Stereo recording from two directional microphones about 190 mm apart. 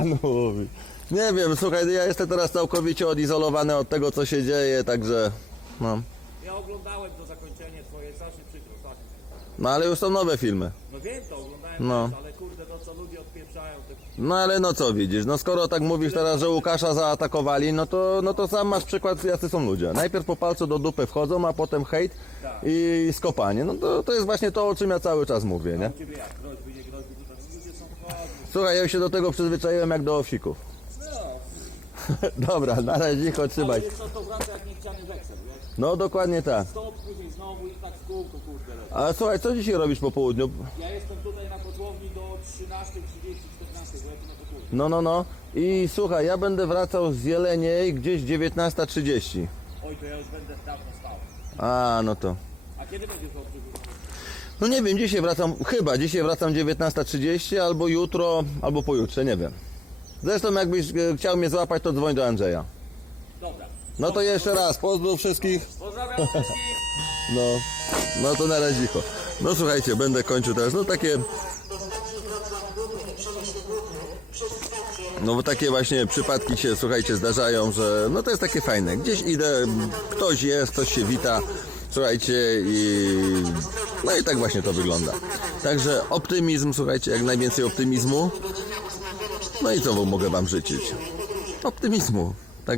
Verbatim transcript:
mówi. Nie wiem, słuchaj, ja jestem teraz całkowicie odizolowany od tego, co się dzieje, także no. Ja oglądałem to zakończenie twoje, strasznie przykro, tak. No ale już są nowe filmy. No wiem to, oglądałem no. też, ale kurde, to co ludzie odpieprzają. To... No ale no co widzisz, no skoro tak mówisz teraz, że Łukasza zaatakowali, no to, no to sam masz przykład, jacy są ludzie. Najpierw po palcu do dupy wchodzą, a potem hejt tak. i skopanie. No to, to jest właśnie to, o czym ja cały czas mówię, nie? A u ciebie jak? Groźby, nie groźby, to tak ludzie są chodni. Słuchaj, ja się do tego przyzwyczaiłem jak do owsików. Dobra, na razie trzymaj. Ale to wraca jak niechciany weksel, wiesz? No dokładnie tak. Stop, później znowu i tak w kółko, kurde. A słuchaj, co dzisiaj robisz po południu? Ja jestem tutaj na kotłowni do trzynastej trzydzieści, czternastej, bo ja tu na kotłowni. No, no, no. I słuchaj, ja będę wracał z Jeleniej gdzieś dziewiętnasta trzydzieści. Oj, to ja już będę dawno stał. A, no to. A kiedy będziesz dobrze? No nie wiem, dzisiaj wracam, chyba dzisiaj wracam dziewiętnasta trzydzieści, albo jutro, albo pojutrze, nie wiem. Zresztą jakbyś chciał mnie złapać, to dzwoń do Andrzeja. Dobra. No to jeszcze raz, pozdrów wszystkich. Pozdrawiam wszystkich. No, no to na razie. No słuchajcie, będę kończył teraz, no takie... No bo takie właśnie przypadki się, słuchajcie, zdarzają, że no to jest takie fajne. Gdzieś idę, ktoś jest, ktoś się wita, słuchajcie, i no i tak właśnie to wygląda. Także optymizm, słuchajcie, jak najwięcej optymizmu. No i co mogę wam życzyć? Optymizmu.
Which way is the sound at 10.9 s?
45° right (ahead or behind).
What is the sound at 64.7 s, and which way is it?
Speech, 30° left (ahead or behind).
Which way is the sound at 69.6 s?
10° left (ahead or behind).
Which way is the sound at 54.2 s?
Centre (ahead or behind).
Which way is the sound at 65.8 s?
15° left (ahead or behind).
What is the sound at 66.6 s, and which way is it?
Music, 45° right (ahead or behind).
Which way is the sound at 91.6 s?
10° left (ahead or behind).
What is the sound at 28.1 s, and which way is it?
Speech, 10° left (ahead or behind).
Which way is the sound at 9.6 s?
5° left (ahead or behind).